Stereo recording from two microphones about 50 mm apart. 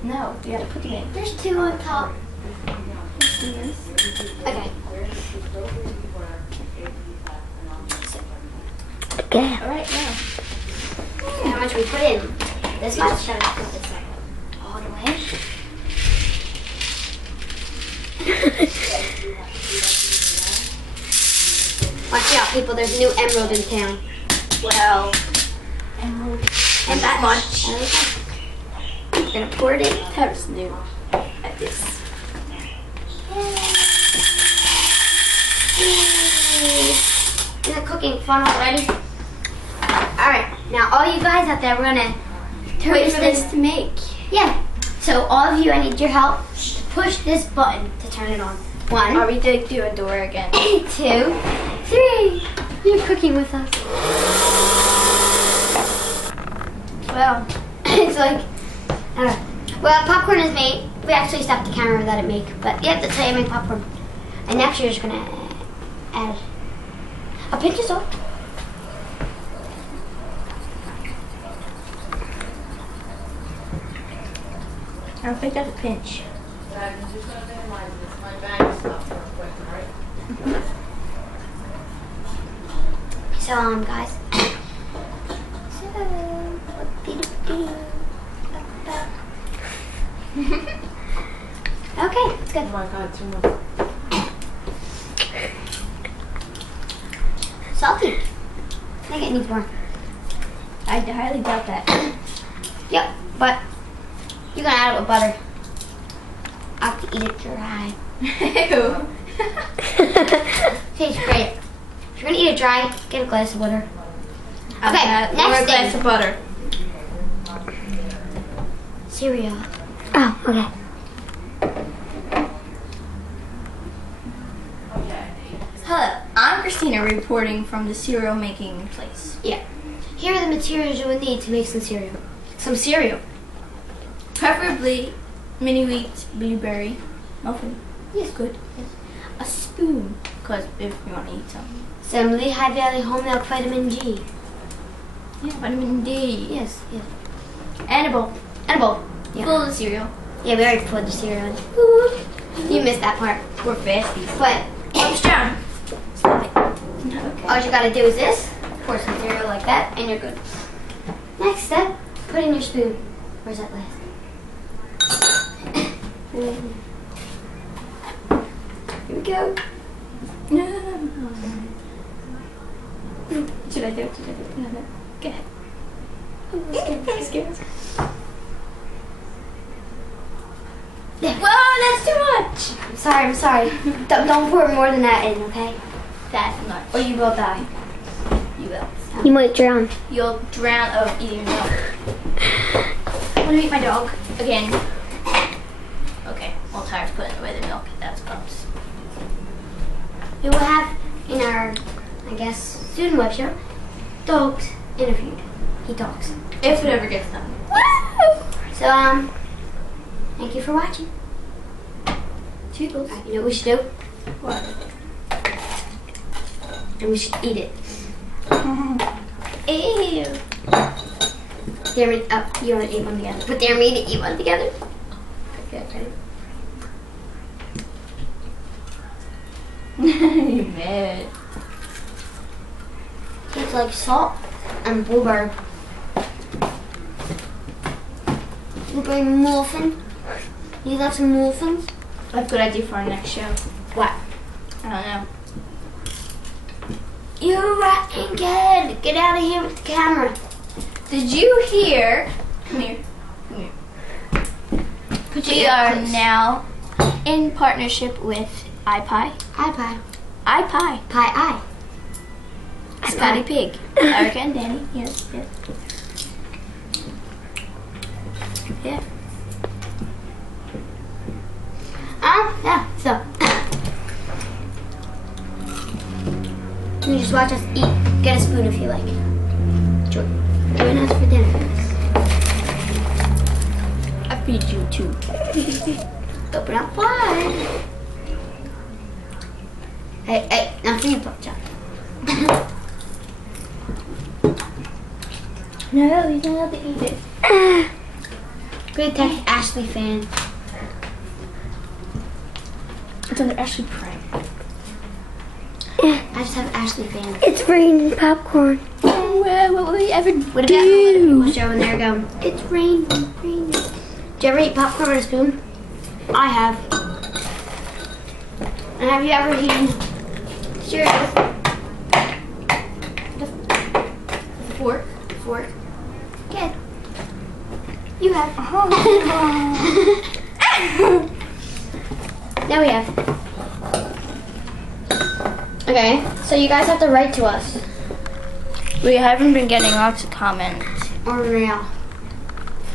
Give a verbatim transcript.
No, you gotta put it in. There's two on top. Let's do this. Okay. Okay. Alright, now. How much we put in? This much? Gotta put this like all the way. Watch out, people. There's a new emerald in town. Well, emerald. And that much. I'm gonna pour it in. That's new. Like this. Yay. Isn't it cooking fun already? Alright, now all you guys out there, we're gonna wait for this to make. Yeah. So all of you, I need your help to push this button to turn it on. One. Are we gonna do a door again? Two. Three. You're cooking with us. Well, it's like, I don't know. Well, popcorn is made. We actually stopped the camera that it make, but yeah, that's how you make popcorn. And next you're just gonna add a pinch of salt. I don't think that's a pinch. So, um, guys. So, okay, it's good. Oh my God, too much. Salty. I think it needs more. I highly doubt that. Yep, but you're gonna add it with butter. I have to eat it dry. Ew. Tastes great. If you're gonna eat it dry, get a glass of butter. Okay, uh, next thing. A glass of butter. Cereal. Oh, okay. Hello, I'm Christina reporting from the cereal making place. Yeah. Here are the materials you would need to make some cereal. Some cereal. Preferably mini wheat blueberry muffin. Yes, good. Yes. A spoon, because if you want to eat some. Some Lehigh Valley Whole Milk Vitamin G. Yeah, Vitamin D. Yes, yes. And a bowl. And a bowl. Yeah. Full of cereal. Yeah, we already put the cereal in. You missed that part. We're fasties. But it's done. Stop it. Okay. All you gotta do is this. Pour some cereal like that, and you're good. Next step, put in your spoon. Where's that last? Here we go. No, no, no, no. Should I do it? Should I do it? No, no. Go ahead. I'm scared. I'm scared. Whoa, that's too much. I'm sorry, I'm sorry. don't, don't pour more than that in, okay? That much. Or you will die. You will. You might drown. You'll drown of eating milk. I'm gonna meet my dog again. Okay, well, Tyra's putting away the milk. That's gross. We will have in our, I guess, student web show, dogs interviewed. He talks. If it ever gets done. Woo! So, um, thank you for watching. Toodles. You know what we should do? What? And we should eat it. Ew. Dare me, oh, you want to eat one together. But dare me to eat one together. Okay, ready? You're mad. It's like salt and blueberry. Blueberry muffin. You got some muffins? I have a good idea for our next show. What? I don't know. You rockin' kid! Get out of here with the camera. Did you hear? Come here. Come here. We are now in partnership with iPie. iPie. iPie. Pie I. Scotty Pig. Erica and Danny. Yes, yes. Yeah. Um, yeah, so. You just watch us eat. Get a spoon if you like. Join, join us for dinner. I feed you too. Open up wide. Hey, hey, now for you, Pork Chop. No, he's not allowed to eat it. Good text Ashley fan. It's under Ashley Prime. I just have Ashley fan. It's raining popcorn. Oh, uh, what will we ever what do? What about the show and there go? It's raining, raining. Did you ever eat popcorn with a spoon? I have. And have you ever eaten cereal with a fork? Fork. Good. You have. Oh. Now we have. Okay, so you guys have to write to us. We haven't been getting lots of comments. Unreal.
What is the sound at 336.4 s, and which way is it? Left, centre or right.
A woman's voice, centre.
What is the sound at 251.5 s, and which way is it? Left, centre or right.
A child's voice, centre.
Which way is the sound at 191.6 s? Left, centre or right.
Left.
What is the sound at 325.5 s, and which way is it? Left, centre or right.
A woman's voice, centre.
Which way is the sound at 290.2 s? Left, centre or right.
Centre.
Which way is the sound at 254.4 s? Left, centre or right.
Centre.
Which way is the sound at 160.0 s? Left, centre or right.
Centre.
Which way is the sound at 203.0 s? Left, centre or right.
Centre.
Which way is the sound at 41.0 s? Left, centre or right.
Centre.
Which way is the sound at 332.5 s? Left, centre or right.
Centre.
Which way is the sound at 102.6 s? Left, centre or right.
Centre.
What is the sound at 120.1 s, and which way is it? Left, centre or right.
Speech, left.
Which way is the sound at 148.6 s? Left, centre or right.
Centre.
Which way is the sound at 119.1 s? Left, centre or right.
Centre.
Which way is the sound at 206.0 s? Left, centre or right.
Centre.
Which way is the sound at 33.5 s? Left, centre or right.
Centre.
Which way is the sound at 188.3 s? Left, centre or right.
Centre.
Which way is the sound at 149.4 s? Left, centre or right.
Centre.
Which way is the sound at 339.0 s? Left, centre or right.
Centre.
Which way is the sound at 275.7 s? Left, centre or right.
Centre.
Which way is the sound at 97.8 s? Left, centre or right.
Centre.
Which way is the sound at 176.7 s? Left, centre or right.
Centre.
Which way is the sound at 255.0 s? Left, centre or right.
Centre.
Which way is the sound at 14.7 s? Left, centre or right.
Centre.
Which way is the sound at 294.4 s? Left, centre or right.
Right.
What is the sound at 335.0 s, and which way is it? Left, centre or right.
Clink, centre.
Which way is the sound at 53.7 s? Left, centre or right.
Centre.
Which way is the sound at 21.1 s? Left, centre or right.
Centre.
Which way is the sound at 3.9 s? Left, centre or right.
Centre.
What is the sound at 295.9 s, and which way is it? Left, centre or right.
Speech, left.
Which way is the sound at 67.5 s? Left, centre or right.
Centre.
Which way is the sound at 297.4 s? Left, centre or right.
Left.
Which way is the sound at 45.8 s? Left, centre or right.
Centre.